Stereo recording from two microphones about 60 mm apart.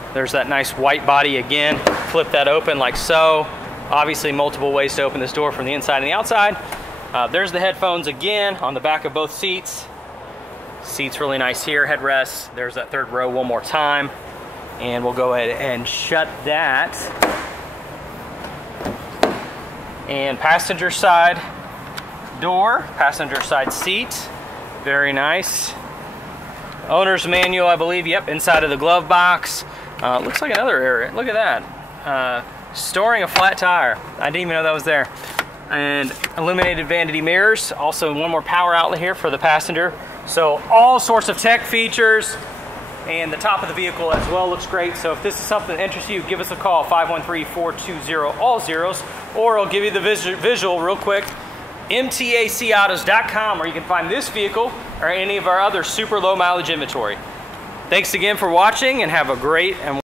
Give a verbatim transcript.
There's that nice white body again. Flip that open like so. Obviously multiple ways to open this door from the inside and the outside. Uh, there's the headphones again on the back of both seats. Seats really nice here, headrests. There's that third row one more time. And we'll go ahead and shut that. And passenger side door, passenger side seat, very nice. Owner's manual, I believe, yep, inside of the glove box. Uh, looks like another area, look at that. Uh, storing a flat tire, I didn't even know that was there. And illuminated vanity mirrors, also one more power outlet here for the passenger. So all sorts of tech features, and the top of the vehicle as well looks great. So if this is something that interests you, give us a call, five one three, four two zero, all zeros, or I'll give you the vis visual real quick, M T A C autos dot com, where you can find this vehicle or any of our other super low mileage inventory. Thanks again for watching, and have a great and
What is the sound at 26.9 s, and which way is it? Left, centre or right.
Speech, centre.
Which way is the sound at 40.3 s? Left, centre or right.
Right.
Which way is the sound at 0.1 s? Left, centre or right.
Centre.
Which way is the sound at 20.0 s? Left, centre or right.
Centre.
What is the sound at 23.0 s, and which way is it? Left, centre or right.
Speech, centre.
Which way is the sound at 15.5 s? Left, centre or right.
Centre.